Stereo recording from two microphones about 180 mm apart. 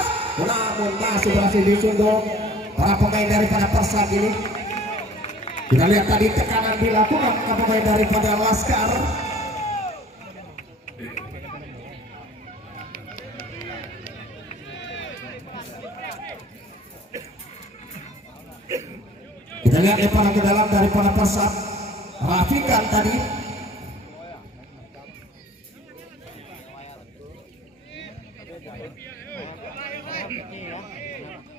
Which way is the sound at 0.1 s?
30° right (ahead or behind).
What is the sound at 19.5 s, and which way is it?
A man's voice, 35° right (ahead or behind).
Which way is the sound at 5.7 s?
35° right (ahead or behind).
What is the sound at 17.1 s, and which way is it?
Music, 15° right (ahead or behind).